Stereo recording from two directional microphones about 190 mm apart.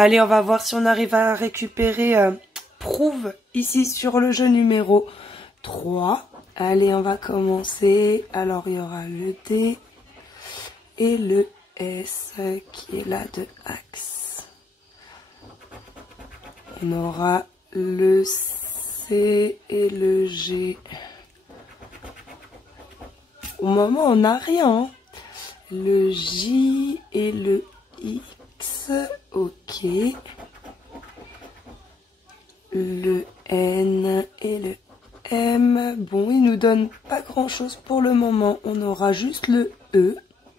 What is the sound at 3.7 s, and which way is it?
Speech, 15° left (ahead or behind).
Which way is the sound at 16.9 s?
20° left (ahead or behind).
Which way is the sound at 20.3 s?
20° left (ahead or behind).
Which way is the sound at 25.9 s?
25° left (ahead or behind).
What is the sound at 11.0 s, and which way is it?
Speech, 20° left (ahead or behind).